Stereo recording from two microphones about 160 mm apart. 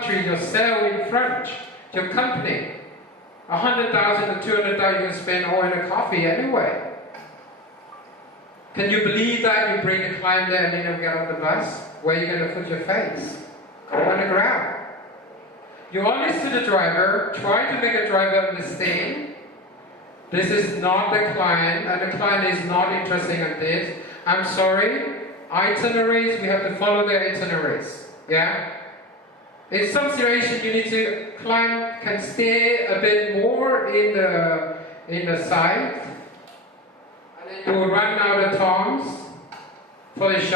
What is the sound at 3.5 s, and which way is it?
A man's voice, 15° left (ahead or behind).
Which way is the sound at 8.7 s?
10° left (ahead or behind).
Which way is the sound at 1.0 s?
10° left (ahead or behind).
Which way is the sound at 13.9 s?
20° left (ahead or behind).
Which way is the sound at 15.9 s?
15° left (ahead or behind).